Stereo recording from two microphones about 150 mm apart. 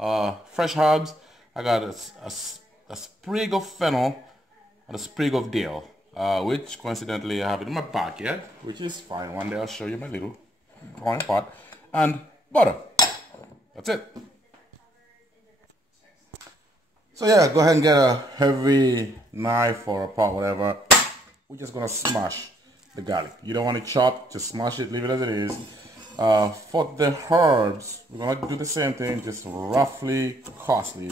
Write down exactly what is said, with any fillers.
uh, fresh herbs. I got a, a, a sprig of fennel and a sprig of dill, uh, which coincidentally I have it in my backyard, which is fine. One day I'll show you my little growing pot. And butter. That's it. So yeah, go ahead and get a heavy knife or a pot, whatever. We're just gonna smash the garlic. You don't want to chop, just smash it, leave it as it is. Uh, for the herbs, we're gonna do the same thing, just roughly costly.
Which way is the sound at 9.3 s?
10° right (ahead or behind).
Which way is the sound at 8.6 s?
30° right (ahead or behind).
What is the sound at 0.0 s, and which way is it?
Speech, centre (ahead or behind).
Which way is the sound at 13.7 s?
Centre (ahead or behind).